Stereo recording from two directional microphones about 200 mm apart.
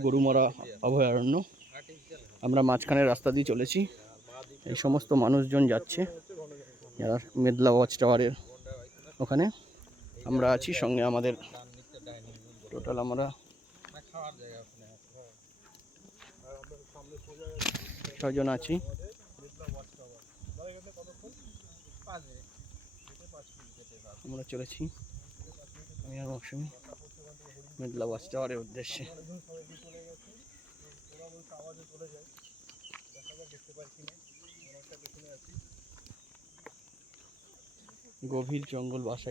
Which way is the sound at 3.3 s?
30° right (ahead or behind).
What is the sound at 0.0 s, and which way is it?
Speech, 45° right (ahead or behind).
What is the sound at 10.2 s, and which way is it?
Speech, centre (ahead or behind).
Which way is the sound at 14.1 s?
35° right (ahead or behind).